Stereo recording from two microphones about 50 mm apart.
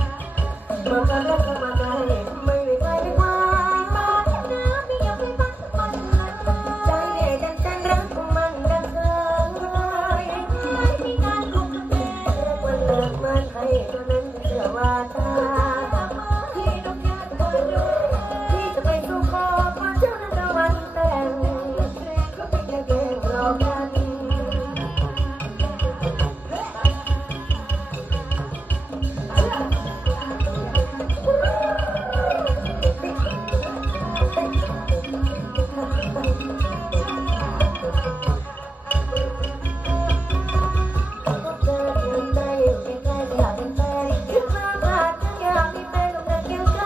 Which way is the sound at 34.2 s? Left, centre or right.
Right.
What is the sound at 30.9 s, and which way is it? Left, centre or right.
Music, left.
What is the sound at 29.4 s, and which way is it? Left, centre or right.
Music, right.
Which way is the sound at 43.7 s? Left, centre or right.
Left.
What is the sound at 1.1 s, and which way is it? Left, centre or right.
Music, right.